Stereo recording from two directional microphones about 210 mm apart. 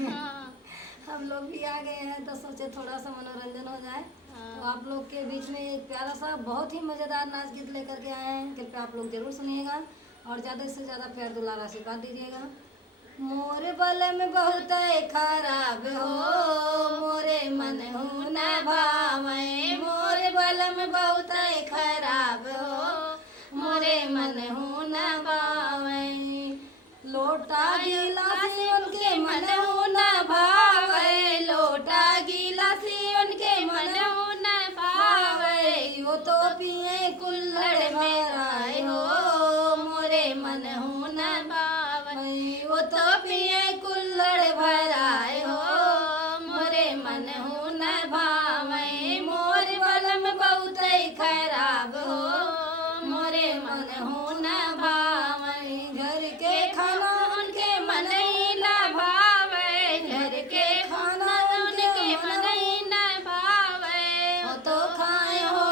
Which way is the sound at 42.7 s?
5° left (ahead or behind).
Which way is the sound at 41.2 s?
5° left (ahead or behind).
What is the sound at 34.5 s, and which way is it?
Singing, 5° left (ahead or behind).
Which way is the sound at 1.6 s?
15° right (ahead or behind).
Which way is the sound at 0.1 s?
5° left (ahead or behind).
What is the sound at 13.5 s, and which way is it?
A woman's voice, 15° right (ahead or behind).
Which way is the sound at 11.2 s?
15° right (ahead or behind).